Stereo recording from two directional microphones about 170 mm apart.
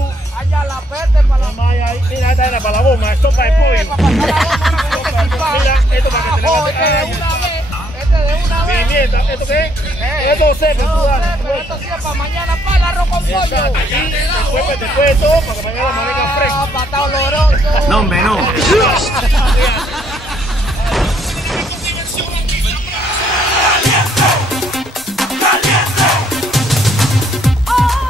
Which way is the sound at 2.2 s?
50° left (ahead or behind).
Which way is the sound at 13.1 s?
25° left (ahead or behind).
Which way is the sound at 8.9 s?
65° left (ahead or behind).